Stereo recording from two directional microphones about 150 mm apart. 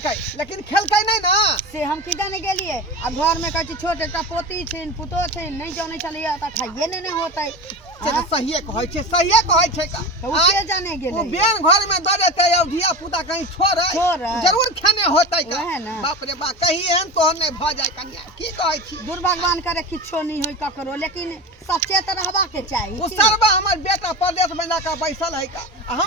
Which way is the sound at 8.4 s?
45° left (ahead or behind).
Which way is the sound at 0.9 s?
35° left (ahead or behind).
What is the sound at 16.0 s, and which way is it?
Speech, 40° left (ahead or behind).